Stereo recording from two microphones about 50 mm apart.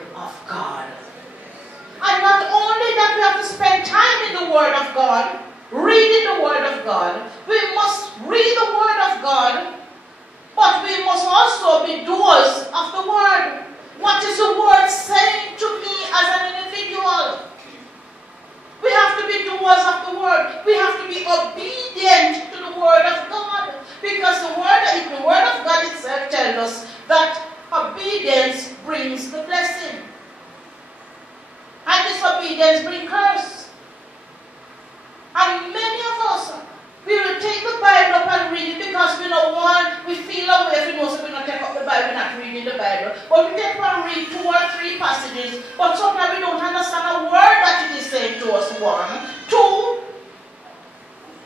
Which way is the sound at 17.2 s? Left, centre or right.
Centre.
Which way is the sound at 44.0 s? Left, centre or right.
Right.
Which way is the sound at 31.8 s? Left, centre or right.
Centre.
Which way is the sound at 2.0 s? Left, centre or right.
Centre.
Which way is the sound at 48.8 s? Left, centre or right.
Centre.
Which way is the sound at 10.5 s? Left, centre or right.
Centre.